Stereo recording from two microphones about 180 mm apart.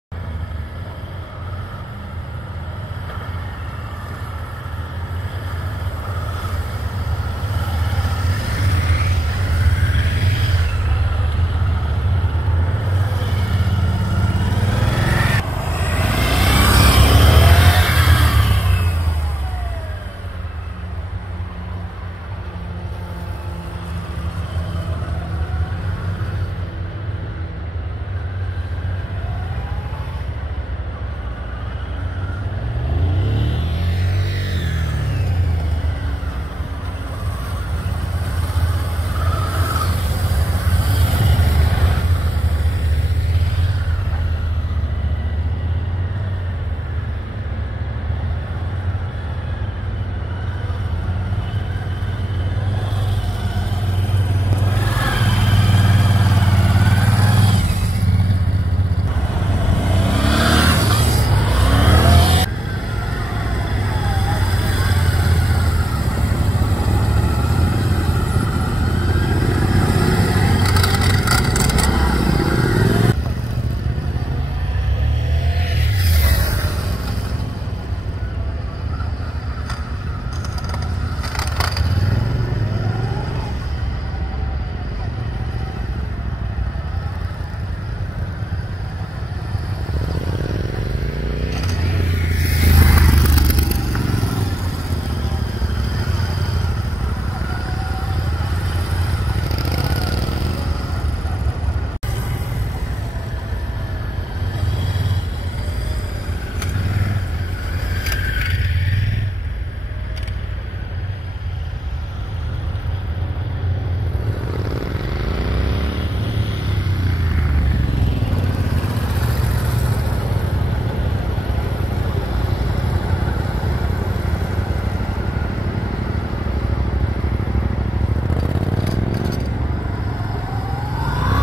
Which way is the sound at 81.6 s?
5° left (ahead or behind).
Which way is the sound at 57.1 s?
20° right (ahead or behind).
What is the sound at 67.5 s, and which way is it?
Vehicle, centre (ahead or behind).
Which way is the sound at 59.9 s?
5° left (ahead or behind).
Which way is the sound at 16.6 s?
15° right (ahead or behind).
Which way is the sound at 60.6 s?
15° right (ahead or behind).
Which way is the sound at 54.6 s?
10° left (ahead or behind).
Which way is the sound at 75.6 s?
65° right (ahead or behind).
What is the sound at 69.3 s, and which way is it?
Vehicle, centre (ahead or behind).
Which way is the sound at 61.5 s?
Centre (ahead or behind).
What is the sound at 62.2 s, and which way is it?
Vehicle, 35° right (ahead or behind).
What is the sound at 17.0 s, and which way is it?
Vehicle, centre (ahead or behind).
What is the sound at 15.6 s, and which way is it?
Vehicle, 10° left (ahead or behind).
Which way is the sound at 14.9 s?
Centre (ahead or behind).